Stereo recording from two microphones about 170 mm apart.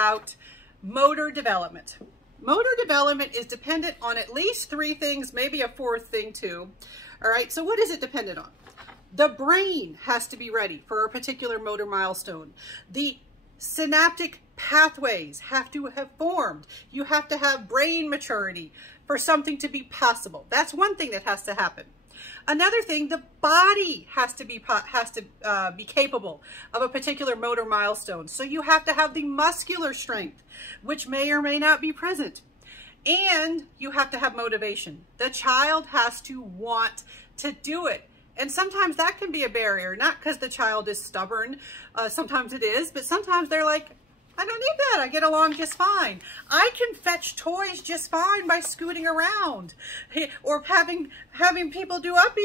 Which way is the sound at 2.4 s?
25° right (ahead or behind).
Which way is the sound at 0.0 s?
10° right (ahead or behind).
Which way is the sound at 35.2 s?
15° right (ahead or behind).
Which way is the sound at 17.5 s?
15° right (ahead or behind).